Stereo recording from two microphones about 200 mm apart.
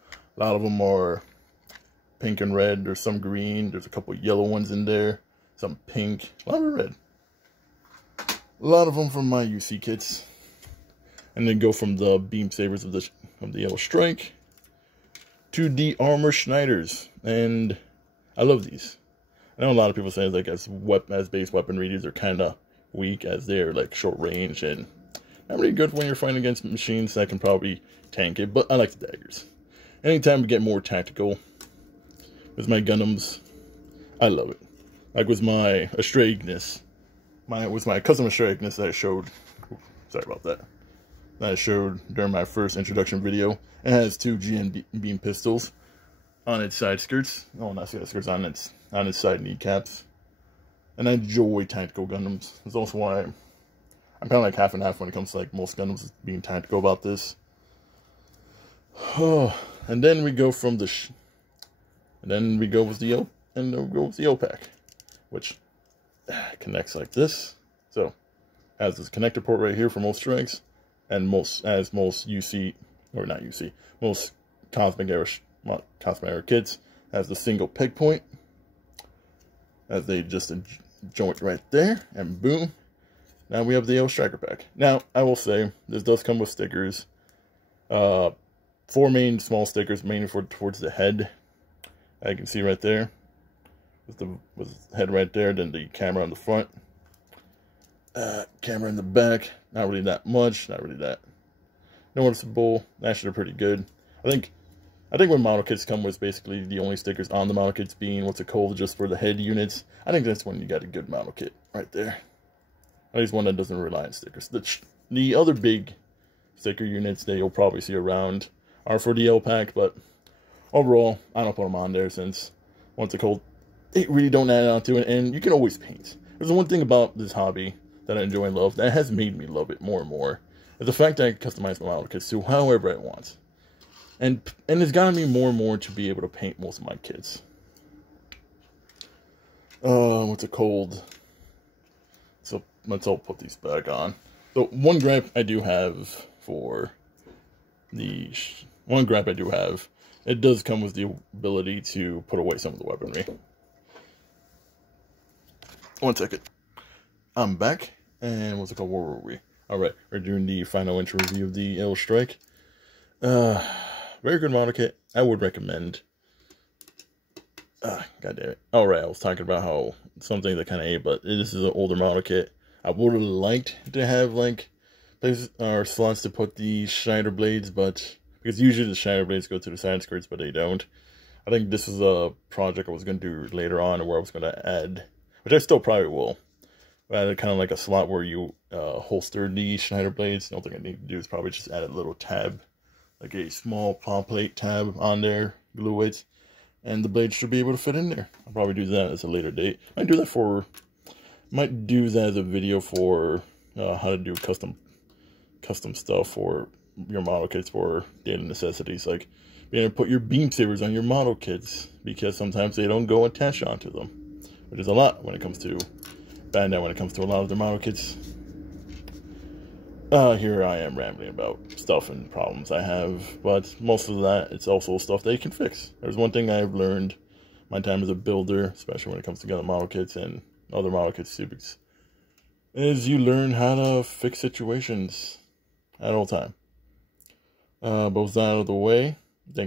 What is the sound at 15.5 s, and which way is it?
Speech, 35° right (ahead or behind).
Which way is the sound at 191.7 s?
20° right (ahead or behind).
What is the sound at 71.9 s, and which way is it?
Speech, 25° right (ahead or behind).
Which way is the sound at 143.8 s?
20° right (ahead or behind).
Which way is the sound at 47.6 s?
20° right (ahead or behind).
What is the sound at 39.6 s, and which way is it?
Pig, 20° right (ahead or behind).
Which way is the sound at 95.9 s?
15° right (ahead or behind).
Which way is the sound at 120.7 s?
25° right (ahead or behind).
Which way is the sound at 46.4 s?
10° left (ahead or behind).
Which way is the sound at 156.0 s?
10° right (ahead or behind).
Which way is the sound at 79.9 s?
20° right (ahead or behind).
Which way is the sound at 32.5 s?
30° right (ahead or behind).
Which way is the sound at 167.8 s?
25° right (ahead or behind).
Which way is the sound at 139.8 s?
20° right (ahead or behind).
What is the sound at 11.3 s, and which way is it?
Speech, 35° right (ahead or behind).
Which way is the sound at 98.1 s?
20° right (ahead or behind).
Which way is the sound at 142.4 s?
20° right (ahead or behind).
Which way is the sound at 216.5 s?
30° right (ahead or behind).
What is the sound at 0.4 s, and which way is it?
Speech, 15° right (ahead or behind).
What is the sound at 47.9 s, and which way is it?
Speech, 20° right (ahead or behind).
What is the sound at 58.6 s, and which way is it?
Speech, 20° right (ahead or behind).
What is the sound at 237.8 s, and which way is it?
Speech, 25° right (ahead or behind).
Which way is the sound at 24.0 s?
30° right (ahead or behind).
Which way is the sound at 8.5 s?
20° right (ahead or behind).